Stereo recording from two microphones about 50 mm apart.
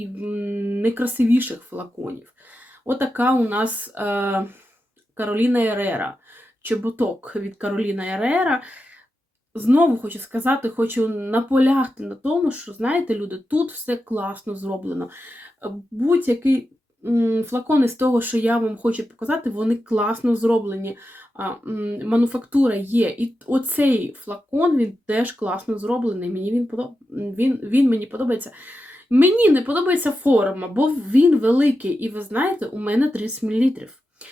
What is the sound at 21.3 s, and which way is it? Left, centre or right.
Speech, right.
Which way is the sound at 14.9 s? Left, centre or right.
Right.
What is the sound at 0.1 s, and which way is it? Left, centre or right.
Speech, right.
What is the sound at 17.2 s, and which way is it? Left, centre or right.
Speech, right.